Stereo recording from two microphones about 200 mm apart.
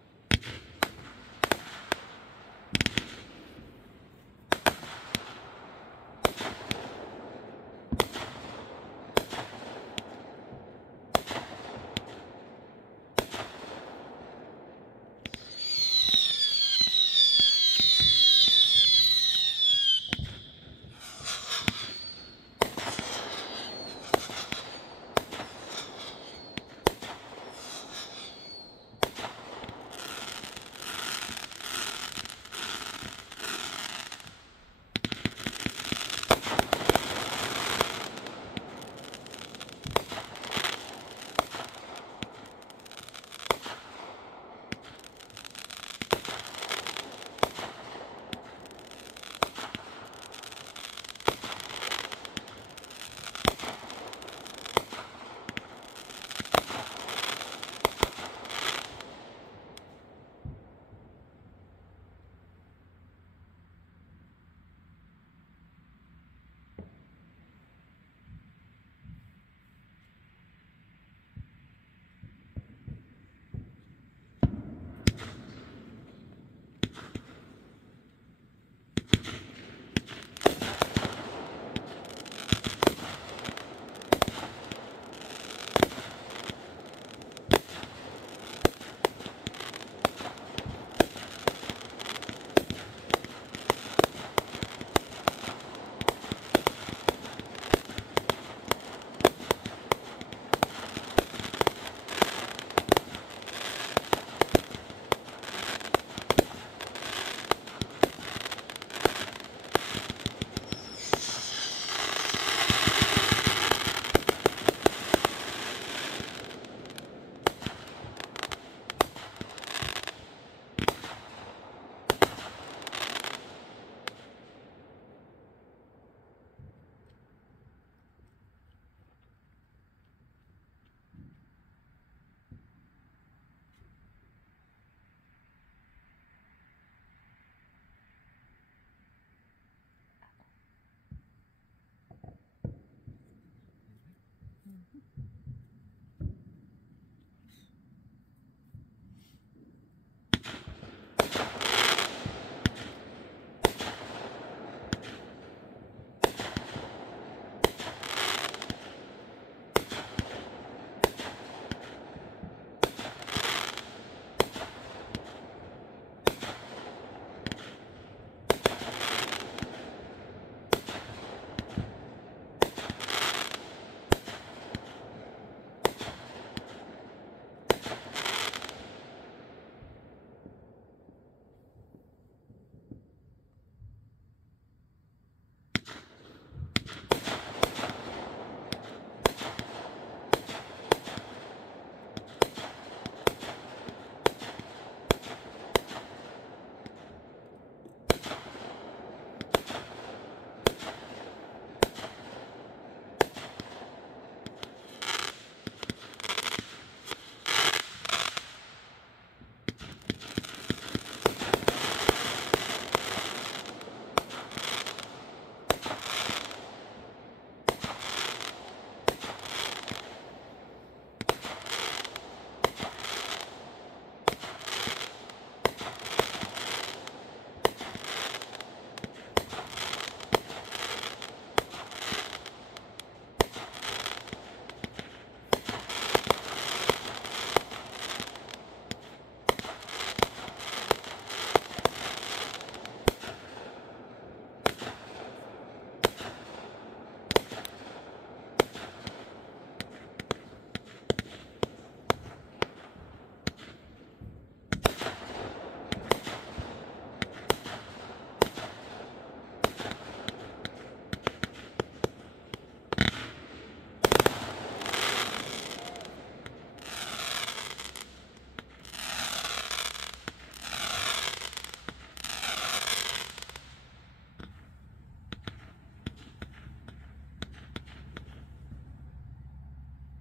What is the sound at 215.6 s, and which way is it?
Fireworks, 5° left (ahead or behind).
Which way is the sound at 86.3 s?
5° left (ahead or behind).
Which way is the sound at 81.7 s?
5° left (ahead or behind).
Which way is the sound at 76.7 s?
5° left (ahead or behind).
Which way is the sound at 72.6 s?
40° right (ahead or behind).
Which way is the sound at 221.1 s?
5° left (ahead or behind).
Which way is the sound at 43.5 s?
5° left (ahead or behind).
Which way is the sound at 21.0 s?
5° left (ahead or behind).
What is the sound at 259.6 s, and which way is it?
Fireworks, 5° left (ahead or behind).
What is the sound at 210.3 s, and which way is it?
Fireworks, 5° left (ahead or behind).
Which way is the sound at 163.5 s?
5° left (ahead or behind).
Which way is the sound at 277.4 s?
5° left (ahead or behind).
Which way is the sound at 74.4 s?
15° right (ahead or behind).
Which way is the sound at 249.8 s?
5° left (ahead or behind).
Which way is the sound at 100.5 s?
5° left (ahead or behind).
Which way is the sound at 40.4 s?
5° left (ahead or behind).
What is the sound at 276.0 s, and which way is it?
Basketball bounce, 5° left (ahead or behind).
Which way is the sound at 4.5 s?
5° left (ahead or behind).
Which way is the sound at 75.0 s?
5° left (ahead or behind).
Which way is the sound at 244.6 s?
5° left (ahead or behind).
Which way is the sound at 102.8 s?
5° left (ahead or behind).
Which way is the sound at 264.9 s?
5° left (ahead or behind).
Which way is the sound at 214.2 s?
5° left (ahead or behind).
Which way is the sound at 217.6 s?
5° left (ahead or behind).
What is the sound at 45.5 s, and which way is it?
Fireworks, 5° left (ahead or behind).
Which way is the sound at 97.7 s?
5° left (ahead or behind).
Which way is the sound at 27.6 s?
5° left (ahead or behind).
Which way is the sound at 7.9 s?
15° right (ahead or behind).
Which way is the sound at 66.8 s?
55° right (ahead or behind).